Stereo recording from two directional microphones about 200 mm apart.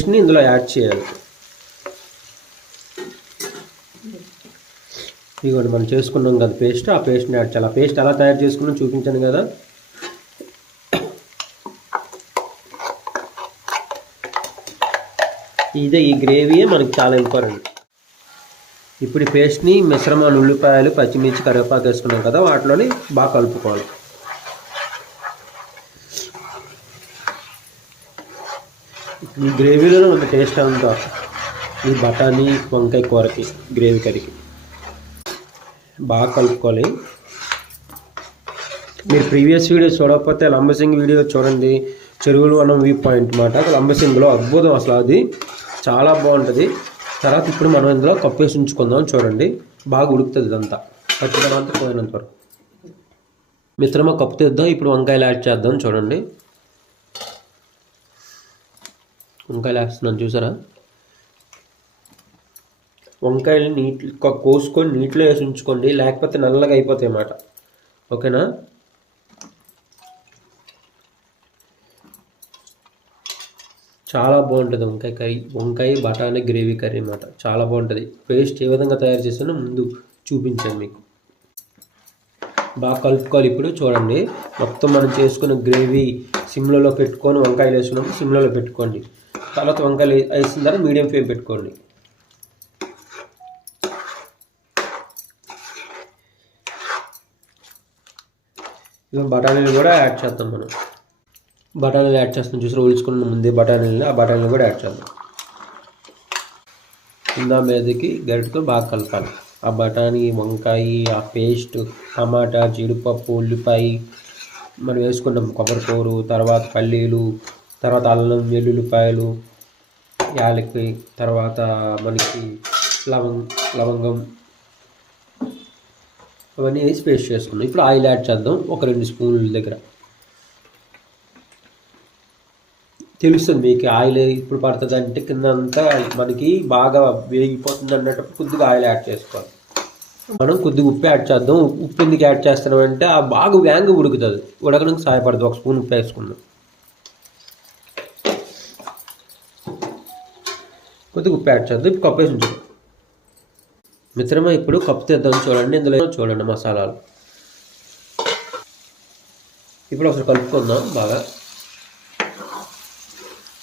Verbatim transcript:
ఇందులో యాడ్ చేయాలి. ఇదిగోండి మనం చేసుకున్నాం కదా పేస్ట్, ఆ పేస్ట్ని యాడ్ చేయాలి. ఆ పేస్ట్ ఎలా తయారు చేసుకున్నాం చూపించాను కదా. ఇదే ఈ గ్రేవీయే మనకి చాలా ఇంపార్టెంట్. ఇప్పుడు ఈ పేస్ట్ని మిశ్రమాన్ని ఉల్లిపాయలు, పచ్చిమిర్చి, కరివేపాకు వేసుకున్నాం కదా, వాటిలోని బాగా కలుపుకోవాలి. ఈ గ్రేవీలో ఉన్న టేస్ట్ అంతా ఈ బఠానీ వంకాయ కూరకి, గ్రేవీ కర్రీకి బాగా కలుపుకోవాలి. మీరు ప్రీవియస్ వీడియో చూడకపోతే లంబసింగి వీడియో చూడండి, చెరువులు అన్నం వ్యూ పాయింట్ మాట లంబసింగిలో అద్భుతం అసలు, అది చాలా బాగుంటుంది. తర్వాత ఇప్పుడు మనం ఇందులో కప్పేసి ఉంచుకుందాం. చూడండి బాగా ఉడుకుతుంది ఇదంతా, పచ్చిదనంతా పోయినంత వరకు. మిశ్రమ కప్పు తీద్దాం. ఇప్పుడు వంకాయలు యాడ్ చేద్దాం. చూడండి వంకాయలు వేస్తున్నాను చూసారా. వంకాయలు నీట్ కోసుకొని నీటిలో వేసి ఉంచుకోండి, లేకపోతే నల్లగా అయిపోతాయి అన్నమాట. ఓకేనా. చాలా బాగుంటుంది వంకాయ కర్రీ, వంకాయ బఠానీ గ్రేవీ కర్రీ అన్నమాట, చాలా బాగుంటుంది. పేస్ట్ ఏ విధంగా తయారు చేసానో ముందు చూపించాను మీకు. బాగా కలుపుకోవాలి. ఇప్పుడు చూడండి మొత్తం మనం చేసుకున్న గ్రేవీ సిమ్లలో పెట్టుకొని, వంకాయలు వేసుకున్నప్పుడు సిమ్లలో పెట్టుకోండి. తర్వాత వంకాయలు వేసిన తర్వాత మీడియం ఫ్లేమ్ పెట్టుకోండి. ఇక బఠానీలు కూడా యాడ్ చేద్దాం. మనం బఠానీలు యాడ్ చేస్తాం చూసారు, ఉల్చుకున్న ముందే బఠానీలు, ఆ బఠానీలు కూడా యాడ్ చేద్దాం. కింద మీదకి గరిటతో బాగా కలపాలి. ఆ బఠానీ, వంకాయ, ఆ పేస్ట్, టమాటా, జీడిపప్పు, ఉల్లిపాయ, మనం వేసుకున్నాం కొబ్బరికూరు, తర్వాత పల్లీలు, తర్వాత అల్లం, వెల్లుల్లిపాయలు, యాలకి, తర్వాత మనకి లవంగ లవంగం అవన్నీ వేసి పేస్ట్ చేసుకున్నాం. ఇప్పుడు ఆయిల్ యాడ్ చేద్దాం ఒక రెండు స్పూన్ల దగ్గర. తెలుస్తుంది మీకు ఆయిల్ ఇప్పుడు పడుతుంది అంటే, కింద అంతా మనకి బాగా వేగిపోతుంది అన్నట్టు కొద్దిగా ఆయిల్ యాడ్ చేసుకోవాలి. మనం కొద్దిగా ఉప్పు యాడ్ చేద్దాం. ఉప్పు ఎందుకు యాడ్ చేస్తున్నామంటే ఆ బాగా వేగంగా ఉడుకుతుంది, ఉడకడానికి సహాయపడుతుంది. ఒక స్పూన్ ఉప్పు వేసుకుందాం. కొద్దిగా ఉప్పు యాడ్ చేద్దాం. ఇప్పుడు కప్పు వేసి ఉంచుదాం. మిత్రమా ఇప్పుడు కప్పు తెద్దాం. చూడండి ఇందులో చూడండి మసాలాలు. ఇప్పుడు ఒకసారి కలుపుకుందాం బాగా.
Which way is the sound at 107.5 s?
40° right (ahead or behind).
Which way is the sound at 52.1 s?
45° right (ahead or behind).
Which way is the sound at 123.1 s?
50° right (ahead or behind).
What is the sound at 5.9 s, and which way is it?
Speech, 45° right (ahead or behind).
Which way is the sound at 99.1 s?
45° right (ahead or behind).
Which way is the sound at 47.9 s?
40° right (ahead or behind).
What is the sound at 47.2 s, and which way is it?
Speech, 55° right (ahead or behind).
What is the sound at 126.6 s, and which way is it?
Speech, 40° right (ahead or behind).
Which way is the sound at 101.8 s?
40° right (ahead or behind).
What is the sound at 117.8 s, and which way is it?
Speech, 35° right (ahead or behind).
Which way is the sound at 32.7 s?
50° right (ahead or behind).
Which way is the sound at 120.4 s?
35° right (ahead or behind).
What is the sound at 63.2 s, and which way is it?
Speech, 40° right (ahead or behind).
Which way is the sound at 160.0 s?
40° right (ahead or behind).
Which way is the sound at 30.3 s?
50° right (ahead or behind).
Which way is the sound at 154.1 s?
40° right (ahead or behind).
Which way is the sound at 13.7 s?
Centre (ahead or behind).